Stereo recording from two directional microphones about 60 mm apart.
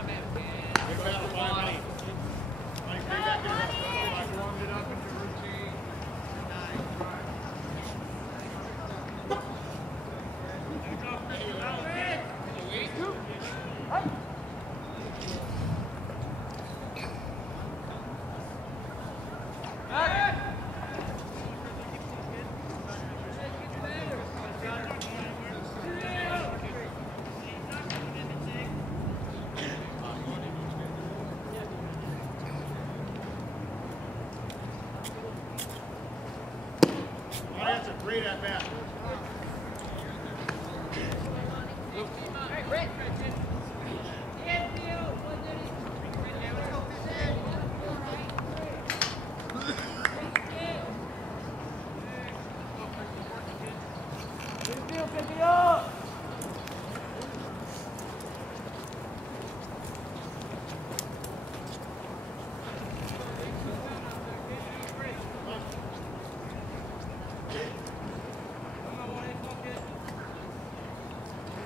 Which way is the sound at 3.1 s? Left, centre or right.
Centre.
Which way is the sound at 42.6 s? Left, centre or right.
Centre.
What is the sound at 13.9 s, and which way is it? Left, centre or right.
Bow-wow, centre.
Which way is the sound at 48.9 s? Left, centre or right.
Centre.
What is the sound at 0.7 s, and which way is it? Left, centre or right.
Basketball bounce, centre.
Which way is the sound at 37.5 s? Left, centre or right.
Centre.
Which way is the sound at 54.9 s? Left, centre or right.
Centre.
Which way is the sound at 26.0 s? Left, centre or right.
Centre.